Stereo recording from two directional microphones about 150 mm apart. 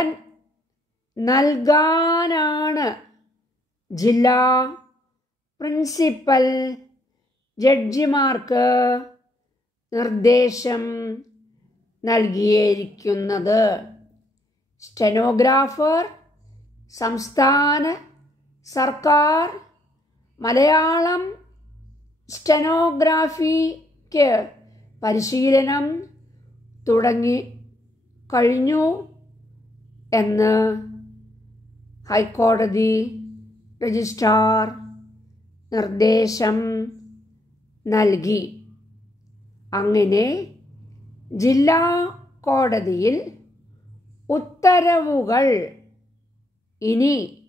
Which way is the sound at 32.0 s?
20° left (ahead or behind).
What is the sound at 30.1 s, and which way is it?
A woman's voice, 20° left (ahead or behind).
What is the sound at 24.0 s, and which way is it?
A woman's voice, 20° left (ahead or behind).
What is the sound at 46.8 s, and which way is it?
A woman's voice, 20° left (ahead or behind).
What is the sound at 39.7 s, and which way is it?
A woman's voice, 20° left (ahead or behind).